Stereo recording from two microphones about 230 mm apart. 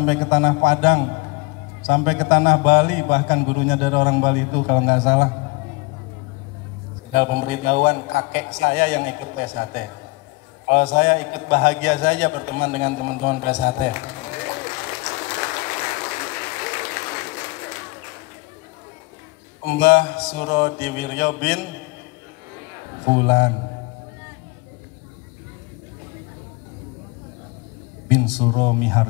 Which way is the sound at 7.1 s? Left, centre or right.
Left.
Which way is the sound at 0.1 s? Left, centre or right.
Left.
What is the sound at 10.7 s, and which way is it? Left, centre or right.
A man's voice, left.